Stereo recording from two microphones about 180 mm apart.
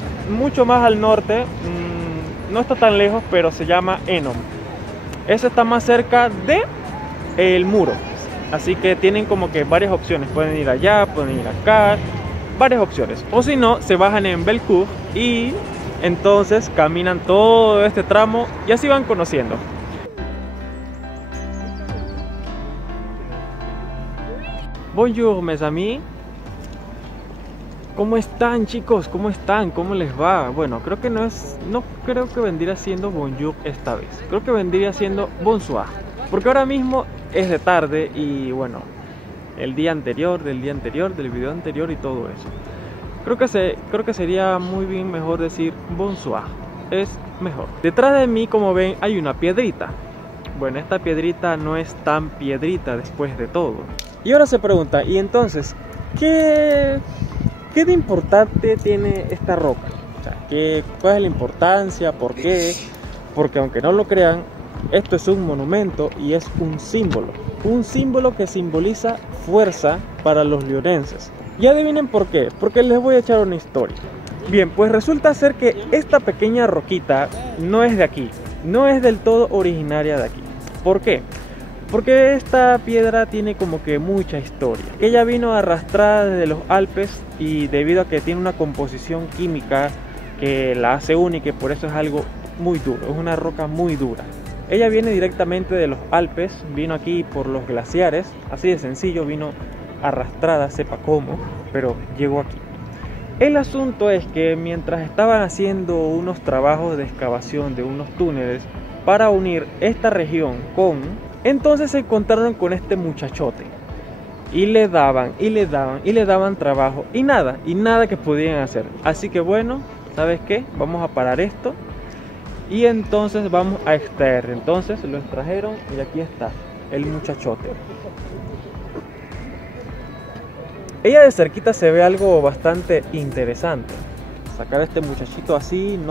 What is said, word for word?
Mucho más al norte, mmm, no está tan lejos, pero se llama Enom. Ese está más cerca de el muro, así que tienen como que varias opciones. Pueden ir allá, pueden ir acá, varias opciones. O si no, se bajan en Belcourt y entonces caminan todo este tramo y así van conociendo. Bonjour mes amis. ¿Cómo están, chicos? ¿Cómo están? ¿Cómo les va? Bueno, creo que no es, no creo que vendría siendo bonjour esta vez. Creo que vendría siendo bonsoir, porque ahora mismo es de tarde y bueno, el día anterior, del día anterior, del video anterior y todo eso. Creo que se, creo que sería muy bien mejor decir bonsoir. Es mejor. Detrás de mí, como ven, hay una piedrita. Bueno, esta piedrita no es tan piedrita después de todo. Y ahora se pregunta, ¿y entonces qué? ¿Qué de importante tiene esta roca? O sea, ¿qué, ¿cuál es la importancia? ¿Por qué? Porque aunque no lo crean, esto es un monumento y es un símbolo. Un símbolo que simboliza fuerza para los leonenses. Y adivinen por qué, porque les voy a echar una historia. Bien, pues resulta ser que esta pequeña roquita no es de aquí. No es del todo originaria de aquí. ¿Por qué? Porque esta piedra tiene como que mucha historia. Ella vino arrastrada desde los Alpes y debido a que tiene una composición química que la hace única y por eso es algo muy duro, es una roca muy dura. Ella viene directamente de los Alpes, vino aquí por los glaciares, así de sencillo, vino arrastrada, sepa cómo, pero llegó aquí. El asunto es que mientras estaban haciendo unos trabajos de excavación de unos túneles para unir esta región con... Entonces se encontraron con este muchachote y le daban, y le daban, y le daban trabajo y nada, y nada que podían hacer. Así que bueno, ¿sabes qué? Vamos a parar esto y entonces vamos a extraer. Entonces lo extrajeron y aquí está el muchachote. Ella de cerquita se ve algo bastante interesante. Sacar a este muchachito así, no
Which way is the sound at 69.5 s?
30° right (ahead or behind).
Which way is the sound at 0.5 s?
10° left (ahead or behind).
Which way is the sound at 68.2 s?
20° right (ahead or behind).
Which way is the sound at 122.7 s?
5° left (ahead or behind).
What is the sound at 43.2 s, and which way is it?
Speech, 5° left (ahead or behind).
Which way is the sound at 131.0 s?
10° left (ahead or behind).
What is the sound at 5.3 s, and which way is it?
Speech, 5° left (ahead or behind).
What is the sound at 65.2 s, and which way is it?
Speech, 15° right (ahead or behind).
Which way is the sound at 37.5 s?
5° left (ahead or behind).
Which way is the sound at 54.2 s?
20° right (ahead or behind).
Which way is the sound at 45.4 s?
10° left (ahead or behind).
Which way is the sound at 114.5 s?
10° left (ahead or behind).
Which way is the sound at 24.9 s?
5° left (ahead or behind).